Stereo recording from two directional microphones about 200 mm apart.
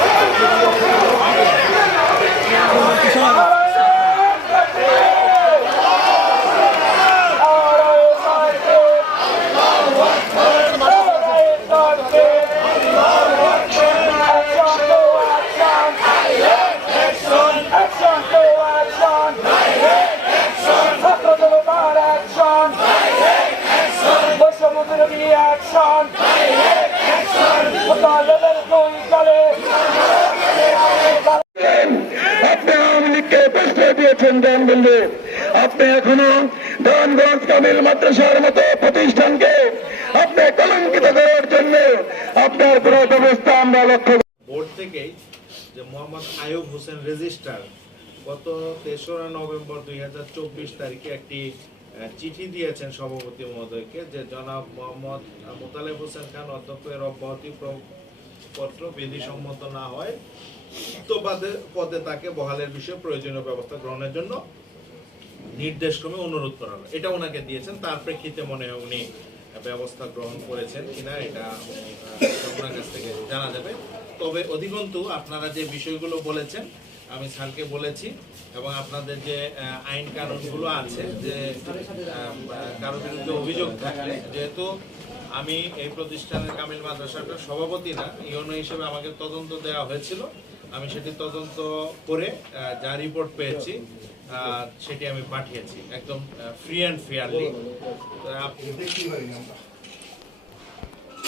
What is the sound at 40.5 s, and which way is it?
A man's voice, 60° right (ahead or behind).